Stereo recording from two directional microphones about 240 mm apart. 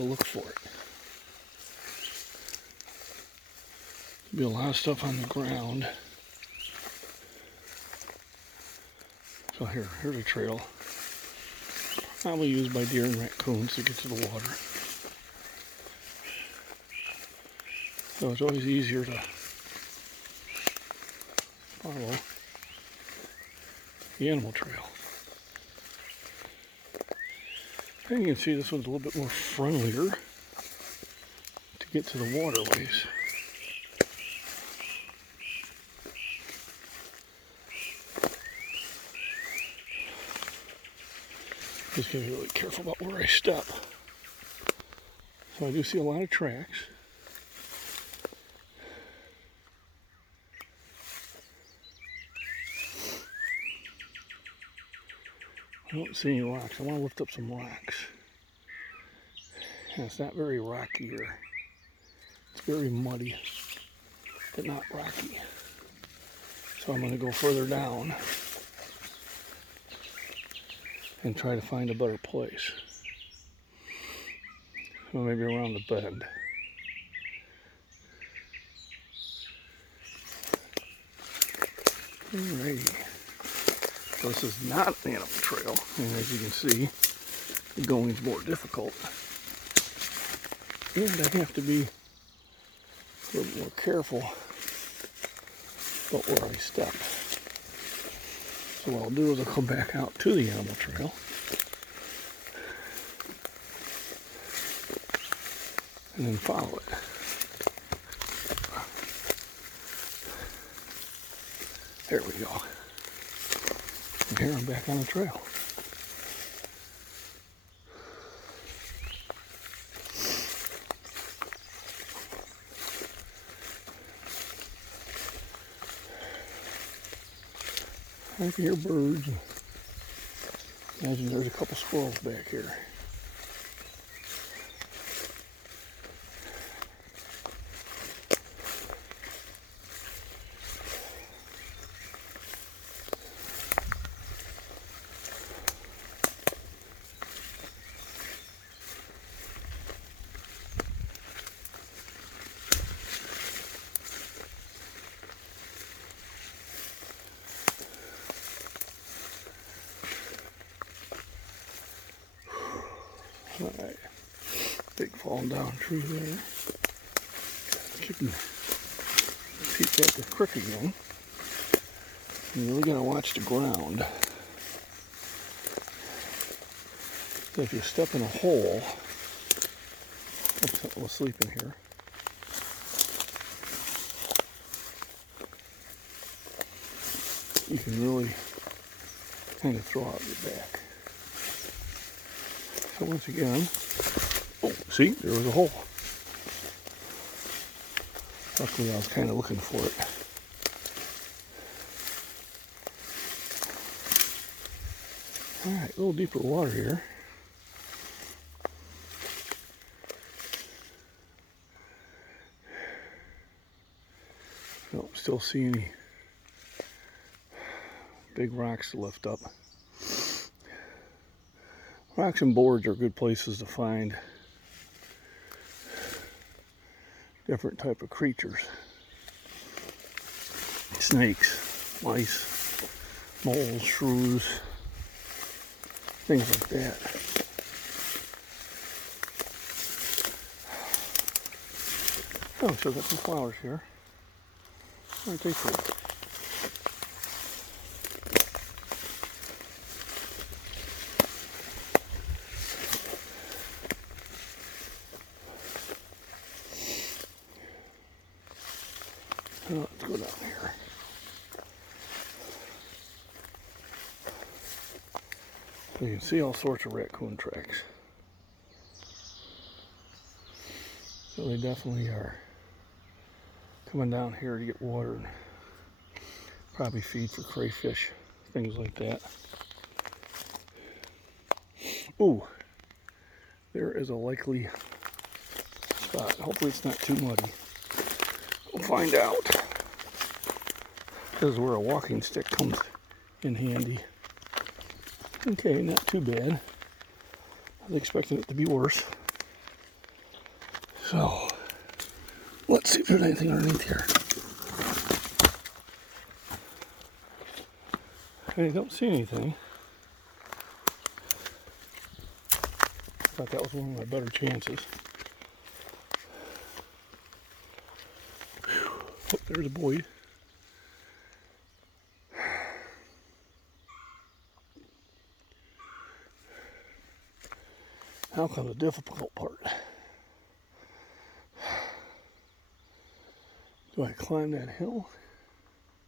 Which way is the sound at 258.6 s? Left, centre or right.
Left.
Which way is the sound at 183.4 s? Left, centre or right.
Left.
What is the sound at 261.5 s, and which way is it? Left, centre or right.
Boat, left.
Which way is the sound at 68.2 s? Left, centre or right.
Left.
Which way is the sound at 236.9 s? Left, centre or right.
Left.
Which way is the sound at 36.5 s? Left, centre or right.
Left.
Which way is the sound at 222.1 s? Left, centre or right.
Centre.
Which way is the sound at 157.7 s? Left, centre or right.
Left.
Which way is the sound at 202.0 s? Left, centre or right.
Left.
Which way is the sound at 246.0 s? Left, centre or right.
Left.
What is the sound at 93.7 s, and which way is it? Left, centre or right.
Speech, centre.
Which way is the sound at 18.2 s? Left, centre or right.
Centre.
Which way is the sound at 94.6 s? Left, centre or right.
Left.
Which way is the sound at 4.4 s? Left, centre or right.
Centre.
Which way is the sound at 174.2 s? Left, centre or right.
Left.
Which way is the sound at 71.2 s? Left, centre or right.
Right.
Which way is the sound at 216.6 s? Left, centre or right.
Left.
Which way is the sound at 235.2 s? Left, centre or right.
Left.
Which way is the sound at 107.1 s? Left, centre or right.
Left.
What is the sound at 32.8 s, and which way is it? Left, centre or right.
Speech, centre.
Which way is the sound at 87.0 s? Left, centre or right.
Left.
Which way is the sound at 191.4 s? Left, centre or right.
Left.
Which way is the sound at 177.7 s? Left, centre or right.
Centre.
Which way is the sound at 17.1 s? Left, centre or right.
Left.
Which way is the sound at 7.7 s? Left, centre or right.
Left.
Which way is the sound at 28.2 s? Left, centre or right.
Centre.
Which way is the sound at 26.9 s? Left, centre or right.
Left.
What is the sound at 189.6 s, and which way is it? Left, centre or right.
Speech, centre.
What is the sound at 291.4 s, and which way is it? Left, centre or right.
Speech, centre.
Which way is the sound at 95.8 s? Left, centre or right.
Left.